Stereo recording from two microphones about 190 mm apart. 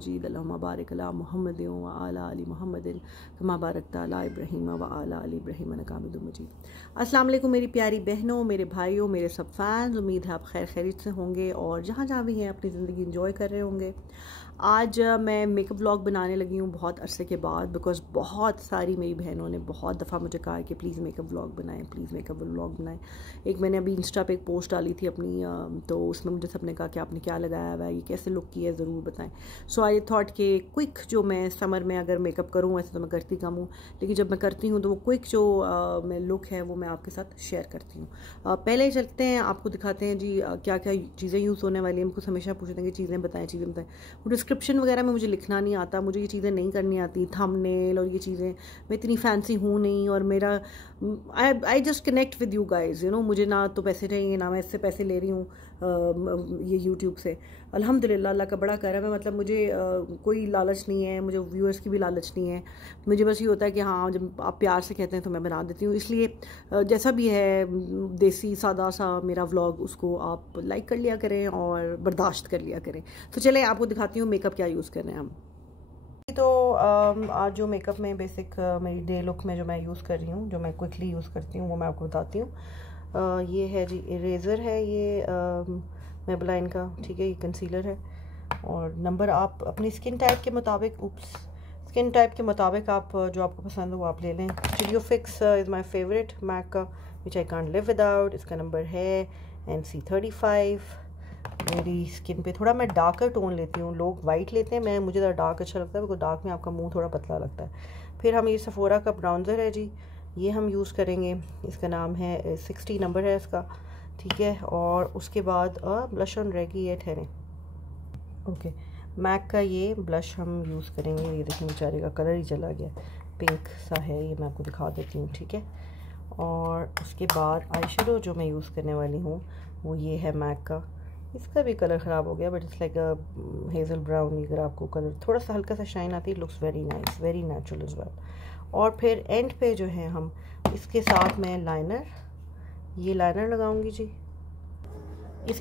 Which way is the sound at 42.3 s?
20° left (ahead or behind).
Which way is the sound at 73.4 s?
20° left (ahead or behind).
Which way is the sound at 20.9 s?
25° left (ahead or behind).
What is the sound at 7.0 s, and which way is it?
Speech, 25° left (ahead or behind).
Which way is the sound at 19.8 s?
25° left (ahead or behind).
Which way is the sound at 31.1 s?
25° left (ahead or behind).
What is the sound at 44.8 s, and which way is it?
Speech, 20° left (ahead or behind).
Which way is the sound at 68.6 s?
20° left (ahead or behind).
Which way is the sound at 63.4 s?
20° left (ahead or behind).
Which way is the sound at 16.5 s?
20° left (ahead or behind).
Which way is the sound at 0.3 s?
30° left (ahead or behind).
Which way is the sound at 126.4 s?
15° left (ahead or behind).